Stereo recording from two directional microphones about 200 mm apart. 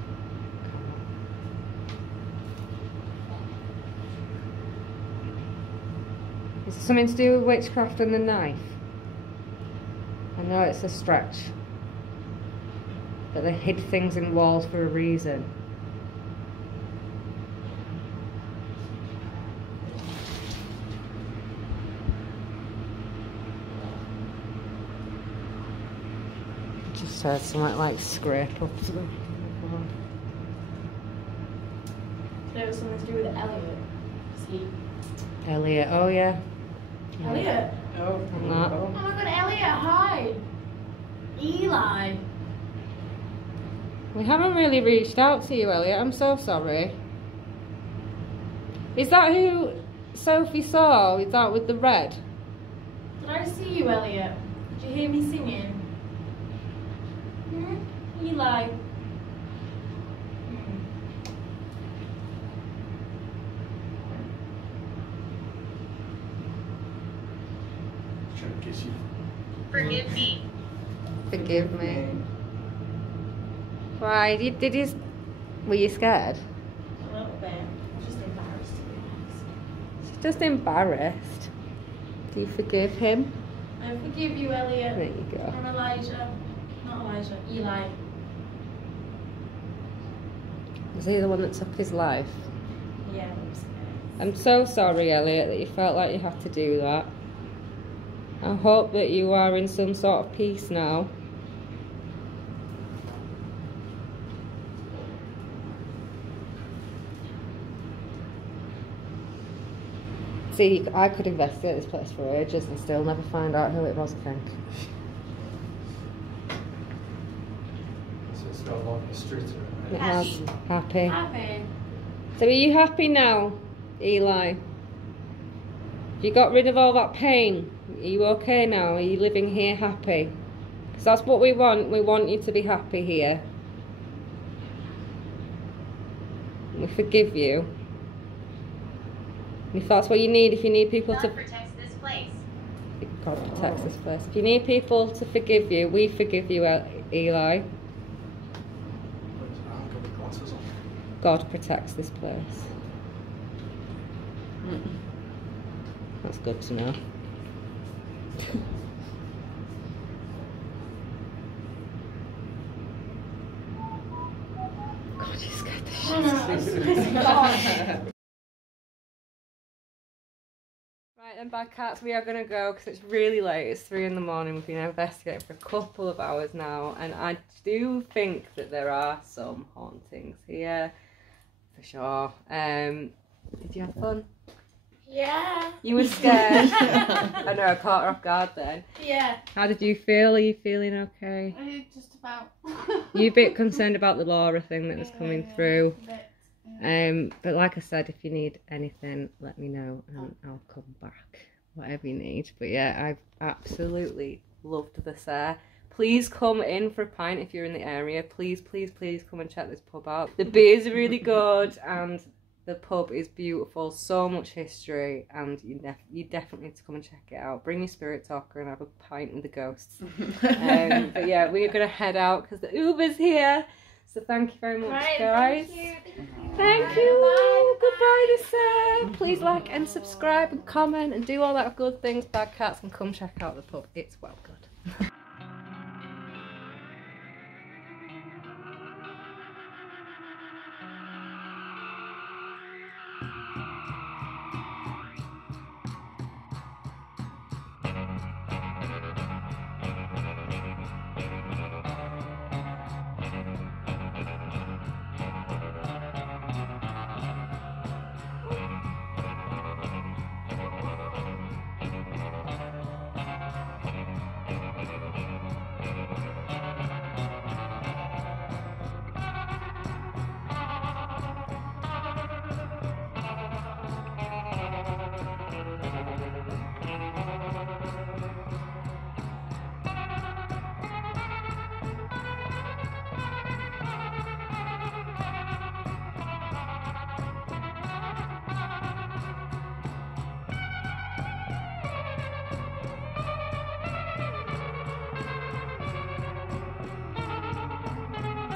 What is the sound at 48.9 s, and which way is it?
A woman's voice, 25° left (ahead or behind).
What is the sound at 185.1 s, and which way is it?
Speech, 5° right (ahead or behind).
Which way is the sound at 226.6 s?
35° left (ahead or behind).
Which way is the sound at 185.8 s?
10° left (ahead or behind).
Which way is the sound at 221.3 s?
10° right (ahead or behind).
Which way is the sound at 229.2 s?
15° left (ahead or behind).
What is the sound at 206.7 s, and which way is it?
Speech, 5° right (ahead or behind).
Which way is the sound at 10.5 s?
40° left (ahead or behind).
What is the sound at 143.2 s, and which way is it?
A woman's voice, 25° left (ahead or behind).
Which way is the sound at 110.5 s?
25° left (ahead or behind).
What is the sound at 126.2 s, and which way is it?
A woman's voice, 30° left (ahead or behind).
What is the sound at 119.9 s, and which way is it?
Speech, 25° left (ahead or behind).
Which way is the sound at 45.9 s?
25° left (ahead or behind).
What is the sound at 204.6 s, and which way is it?
Speech, 10° right (ahead or behind).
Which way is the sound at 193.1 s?
50° left (ahead or behind).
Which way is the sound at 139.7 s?
30° left (ahead or behind).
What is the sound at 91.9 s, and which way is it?
A woman's voice, 20° left (ahead or behind).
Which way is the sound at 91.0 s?
20° left (ahead or behind).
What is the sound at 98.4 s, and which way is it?
A woman's voice, 30° left (ahead or behind).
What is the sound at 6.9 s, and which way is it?
Speech, 40° left (ahead or behind).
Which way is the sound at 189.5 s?
50° left (ahead or behind).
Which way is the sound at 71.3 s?
Centre (ahead or behind).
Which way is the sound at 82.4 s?
15° left (ahead or behind).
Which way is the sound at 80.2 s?
10° left (ahead or behind).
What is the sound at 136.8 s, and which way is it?
Speech, 30° left (ahead or behind).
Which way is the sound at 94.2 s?
30° left (ahead or behind).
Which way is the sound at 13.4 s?
40° left (ahead or behind).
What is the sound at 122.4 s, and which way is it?
A woman's voice, 30° left (ahead or behind).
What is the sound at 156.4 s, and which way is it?
A woman's voice, 30° left (ahead or behind).